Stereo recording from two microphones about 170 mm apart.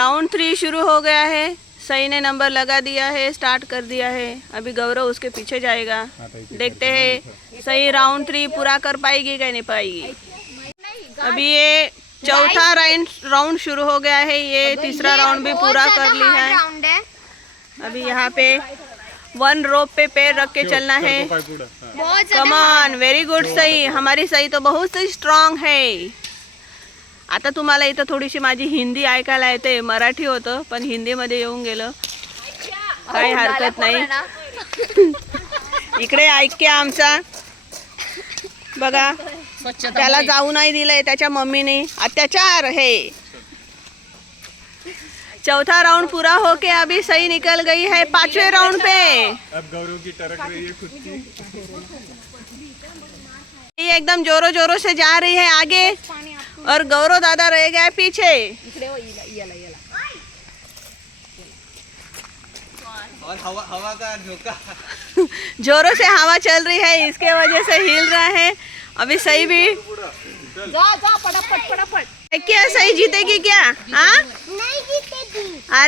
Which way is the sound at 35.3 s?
80° right.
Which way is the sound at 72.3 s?
5° right (ahead or behind).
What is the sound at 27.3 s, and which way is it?
A woman's voice, 5° right (ahead or behind).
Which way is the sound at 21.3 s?
55° left (ahead or behind).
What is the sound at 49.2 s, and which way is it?
Speech, 50° left (ahead or behind).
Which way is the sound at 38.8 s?
10° right (ahead or behind).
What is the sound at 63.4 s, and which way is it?
Speech, 5° left (ahead or behind).